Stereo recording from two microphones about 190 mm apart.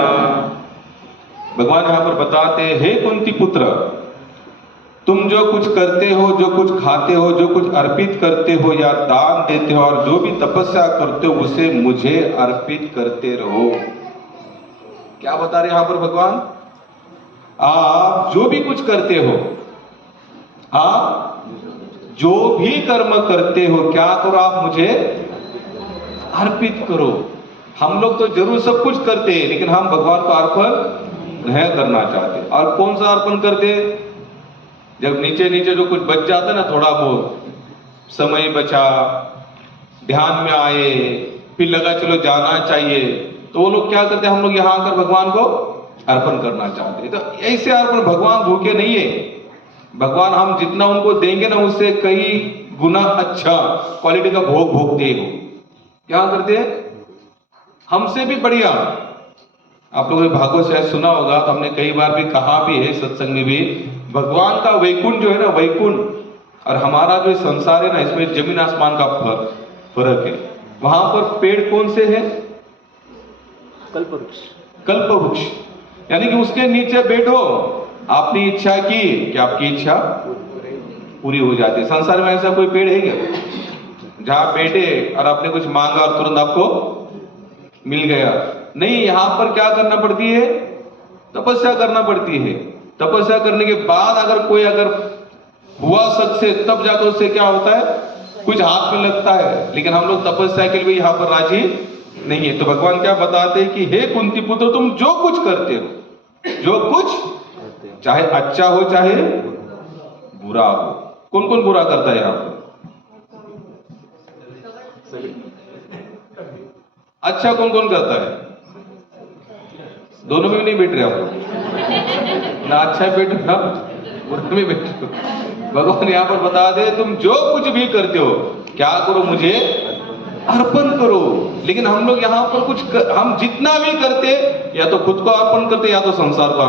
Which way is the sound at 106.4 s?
60° right (ahead or behind).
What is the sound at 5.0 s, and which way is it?
A man's voice, 40° left (ahead or behind).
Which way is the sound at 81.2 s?
40° left (ahead or behind).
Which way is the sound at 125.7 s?
40° left (ahead or behind).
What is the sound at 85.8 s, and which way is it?
A man's voice, 40° left (ahead or behind).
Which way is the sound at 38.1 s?
40° left (ahead or behind).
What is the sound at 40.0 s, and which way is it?
A man's voice, 40° left (ahead or behind).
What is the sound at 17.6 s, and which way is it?
A man's voice, 40° left (ahead or behind).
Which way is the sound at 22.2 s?
40° left (ahead or behind).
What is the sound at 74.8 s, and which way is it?
A man's voice, 40° left (ahead or behind).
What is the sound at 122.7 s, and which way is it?
A man's voice, 40° left (ahead or behind).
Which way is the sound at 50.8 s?
40° left (ahead or behind).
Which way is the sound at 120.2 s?
40° left (ahead or behind).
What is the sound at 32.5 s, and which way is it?
A man's voice, 40° left (ahead or behind).